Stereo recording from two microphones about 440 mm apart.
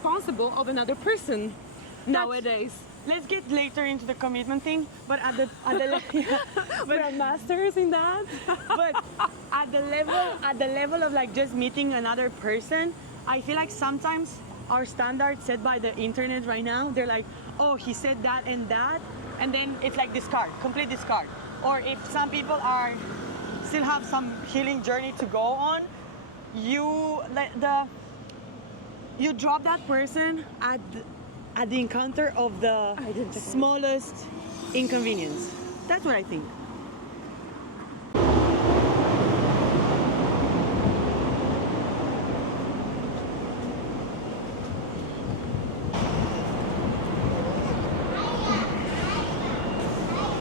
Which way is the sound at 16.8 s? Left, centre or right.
Right.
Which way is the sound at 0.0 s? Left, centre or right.
Left.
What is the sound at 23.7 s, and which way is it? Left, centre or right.
Speech, right.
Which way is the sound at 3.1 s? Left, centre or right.
Right.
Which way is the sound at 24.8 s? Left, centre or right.
Right.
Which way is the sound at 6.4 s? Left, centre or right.
Left.